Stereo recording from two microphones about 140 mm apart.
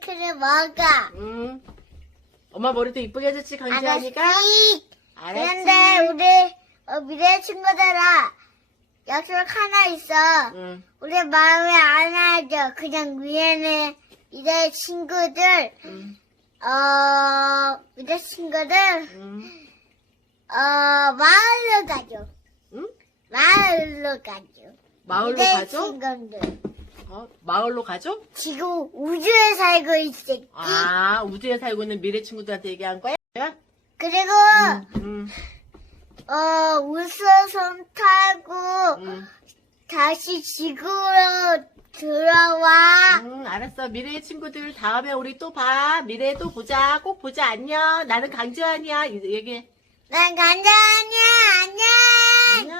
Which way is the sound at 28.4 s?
20° right (ahead or behind).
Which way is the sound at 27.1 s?
15° left (ahead or behind).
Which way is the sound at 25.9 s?
20° right (ahead or behind).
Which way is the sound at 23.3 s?
25° right (ahead or behind).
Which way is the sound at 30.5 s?
10° left (ahead or behind).